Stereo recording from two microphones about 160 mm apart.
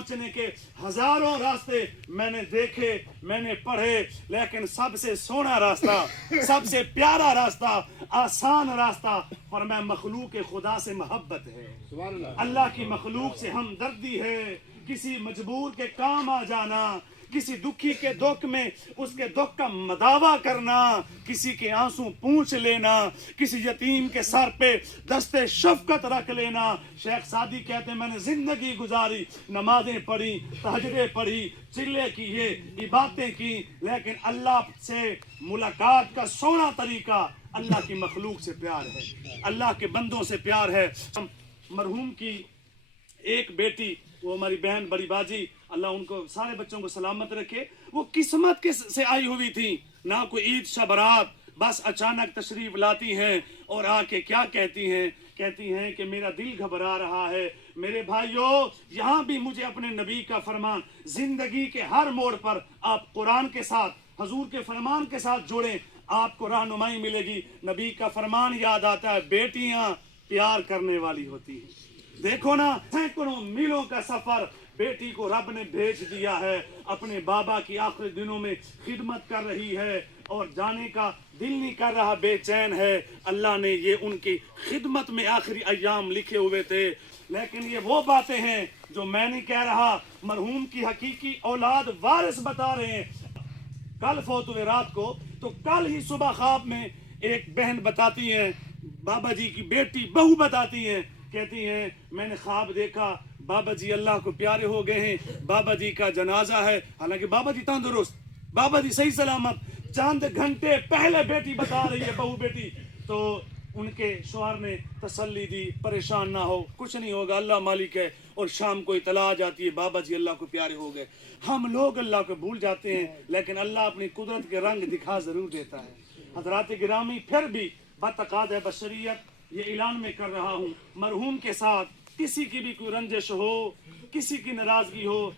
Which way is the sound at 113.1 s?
5° right (ahead or behind).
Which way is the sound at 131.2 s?
30° right (ahead or behind).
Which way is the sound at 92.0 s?
20° right (ahead or behind).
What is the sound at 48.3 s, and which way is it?
A man's voice, 30° right (ahead or behind).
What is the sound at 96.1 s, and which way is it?
A man's voice, 25° right (ahead or behind).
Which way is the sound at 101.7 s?
30° right (ahead or behind).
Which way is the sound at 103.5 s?
30° right (ahead or behind).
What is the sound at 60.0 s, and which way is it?
A man's voice, 35° right (ahead or behind).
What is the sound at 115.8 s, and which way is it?
A man's voice, 30° right (ahead or behind).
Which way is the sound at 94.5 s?
25° right (ahead or behind).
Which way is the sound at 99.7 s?
30° right (ahead or behind).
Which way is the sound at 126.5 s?
30° right (ahead or behind).